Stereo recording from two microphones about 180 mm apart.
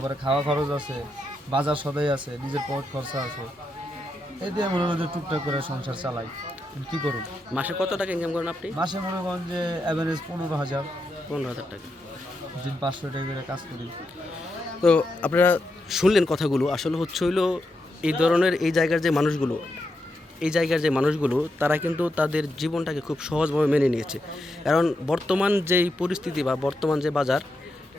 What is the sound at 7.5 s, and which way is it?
A man's voice, 5° right (ahead or behind).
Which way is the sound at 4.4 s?
25° right (ahead or behind).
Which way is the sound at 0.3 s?
30° right (ahead or behind).